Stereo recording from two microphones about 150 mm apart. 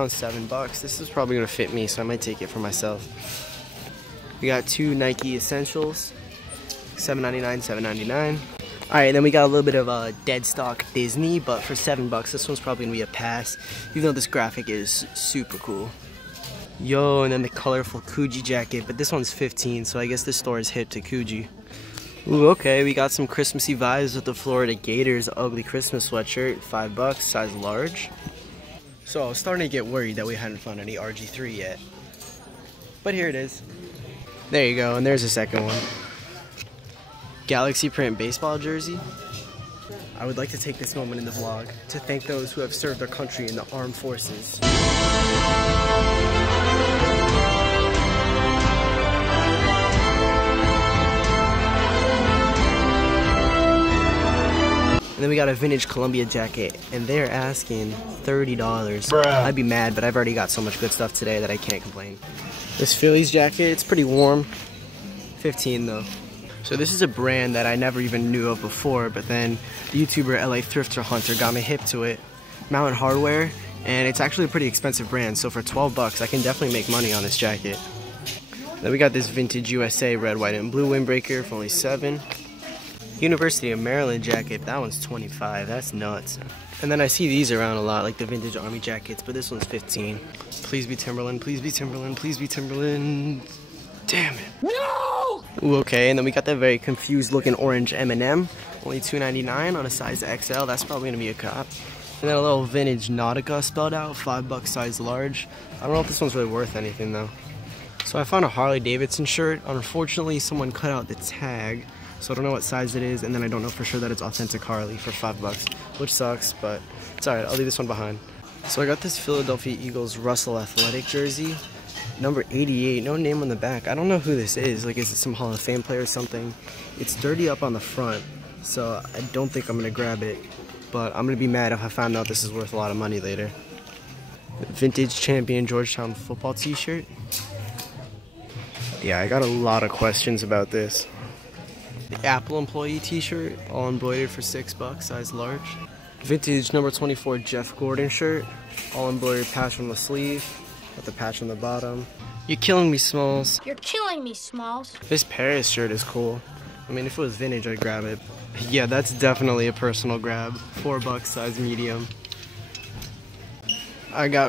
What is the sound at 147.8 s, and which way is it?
Speech, 5° left (ahead or behind).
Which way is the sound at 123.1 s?
5° right (ahead or behind).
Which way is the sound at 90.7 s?
10° left (ahead or behind).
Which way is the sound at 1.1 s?
5° left (ahead or behind).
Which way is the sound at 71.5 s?
5° left (ahead or behind).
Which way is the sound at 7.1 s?
Centre (ahead or behind).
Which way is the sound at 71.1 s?
5° right (ahead or behind).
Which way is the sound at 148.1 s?
15° left (ahead or behind).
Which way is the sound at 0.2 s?
5° left (ahead or behind).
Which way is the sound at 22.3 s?
10° left (ahead or behind).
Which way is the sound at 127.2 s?
5° left (ahead or behind).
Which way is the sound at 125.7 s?
20° left (ahead or behind).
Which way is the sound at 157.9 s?
5° left (ahead or behind).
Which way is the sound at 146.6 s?
30° left (ahead or behind).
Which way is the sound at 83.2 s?
5° left (ahead or behind).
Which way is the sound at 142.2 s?
5° right (ahead or behind).